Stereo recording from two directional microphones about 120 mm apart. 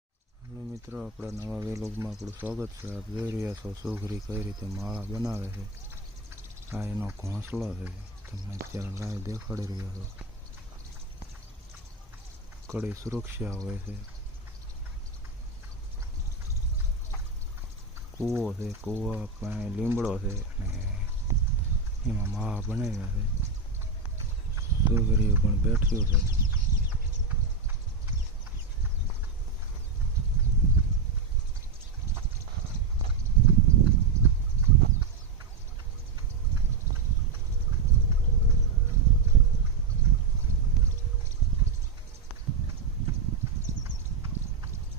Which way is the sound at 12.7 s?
20° right (ahead or behind).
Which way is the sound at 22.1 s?
20° right (ahead or behind).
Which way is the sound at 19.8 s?
15° right (ahead or behind).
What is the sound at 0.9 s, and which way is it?
Speech, 10° right (ahead or behind).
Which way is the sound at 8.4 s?
25° right (ahead or behind).